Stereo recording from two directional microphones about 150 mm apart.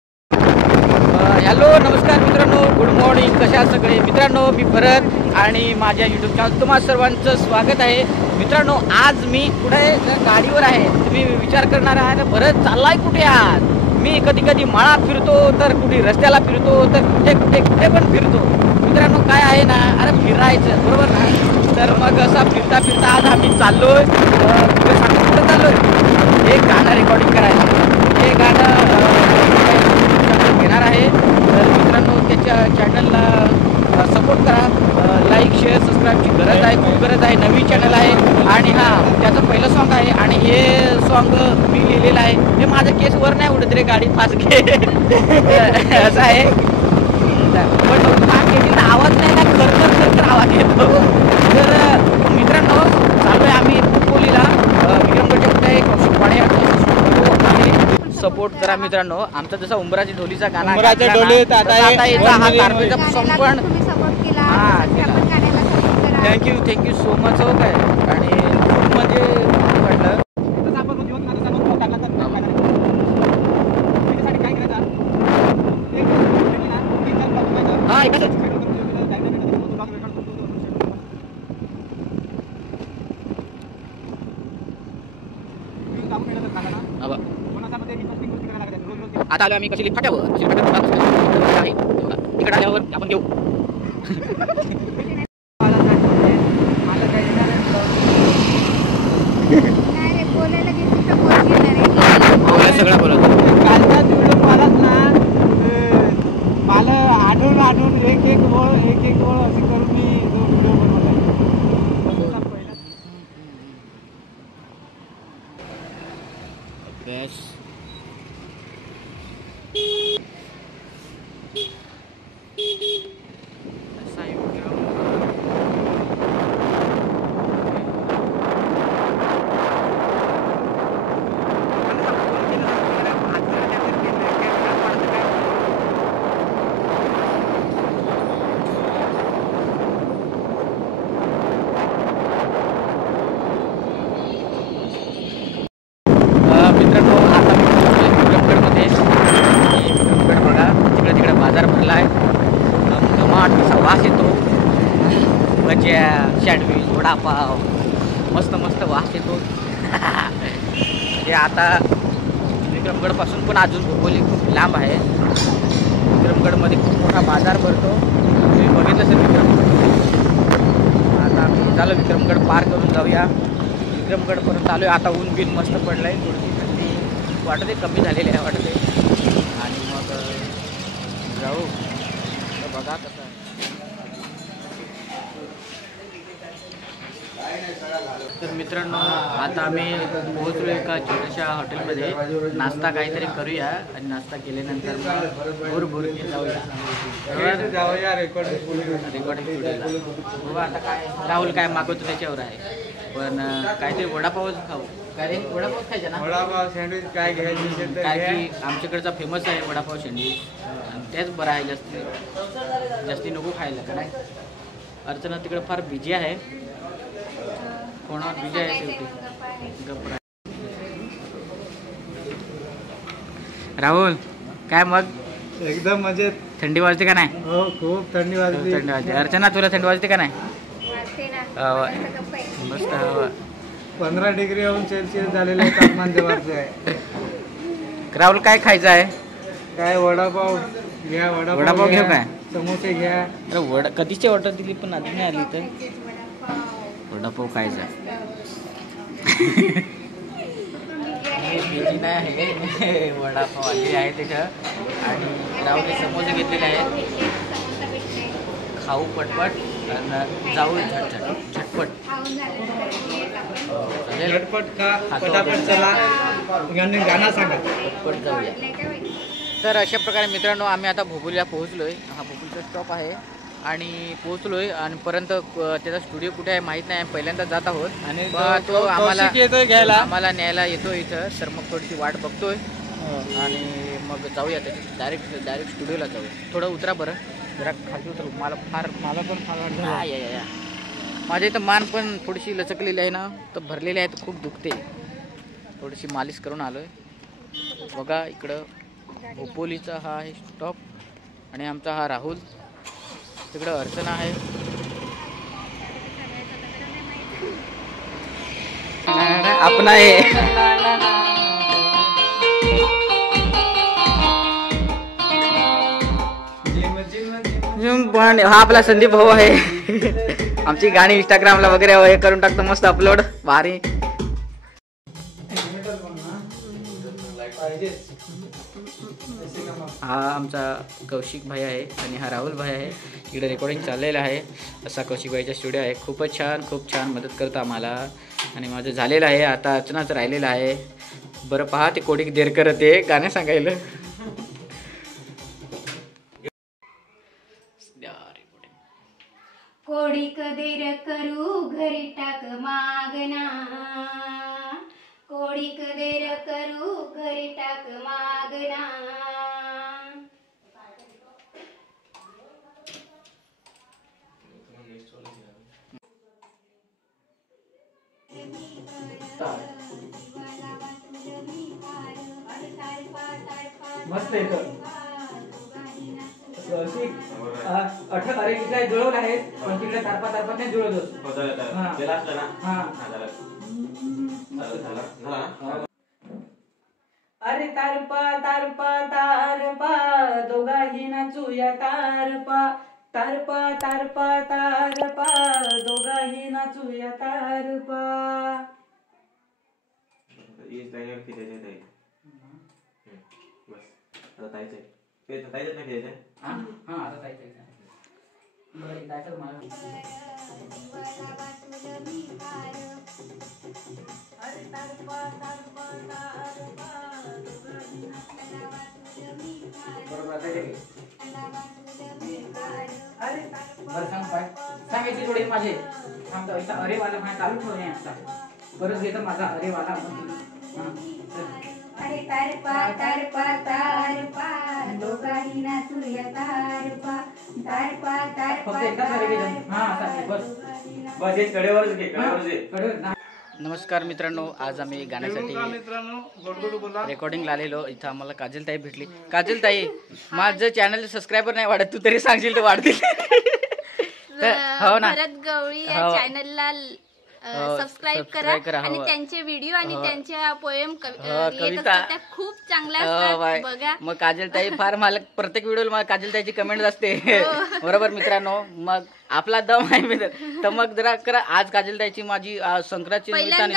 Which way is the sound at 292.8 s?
30° right (ahead or behind).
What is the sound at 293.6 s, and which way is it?
Speech, centre (ahead or behind).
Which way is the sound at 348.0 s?
5° left (ahead or behind).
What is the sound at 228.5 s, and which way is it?
Speech, 15° right (ahead or behind).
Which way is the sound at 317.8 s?
15° right (ahead or behind).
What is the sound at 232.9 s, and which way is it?
Speech, 10° right (ahead or behind).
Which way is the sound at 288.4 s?
15° right (ahead or behind).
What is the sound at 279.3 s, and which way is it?
Speech, 35° right (ahead or behind).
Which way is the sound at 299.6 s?
Centre (ahead or behind).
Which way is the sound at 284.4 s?
Centre (ahead or behind).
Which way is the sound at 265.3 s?
20° right (ahead or behind).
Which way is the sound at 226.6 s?
10° right (ahead or behind).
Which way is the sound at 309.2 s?
15° right (ahead or behind).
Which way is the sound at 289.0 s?
60° right (ahead or behind).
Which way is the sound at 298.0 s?
5° right (ahead or behind).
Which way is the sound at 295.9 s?
5° right (ahead or behind).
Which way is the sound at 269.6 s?
Centre (ahead or behind).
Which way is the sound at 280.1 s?
5° right (ahead or behind).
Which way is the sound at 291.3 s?
10° right (ahead or behind).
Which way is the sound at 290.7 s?
30° right (ahead or behind).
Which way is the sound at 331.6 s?
10° right (ahead or behind).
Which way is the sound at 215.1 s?
5° left (ahead or behind).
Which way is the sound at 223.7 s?
15° right (ahead or behind).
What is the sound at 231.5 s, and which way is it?
Speech, 5° right (ahead or behind).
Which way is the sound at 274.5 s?
Centre (ahead or behind).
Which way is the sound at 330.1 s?
15° right (ahead or behind).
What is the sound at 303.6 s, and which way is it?
Speech, centre (ahead or behind).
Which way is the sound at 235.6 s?
10° right (ahead or behind).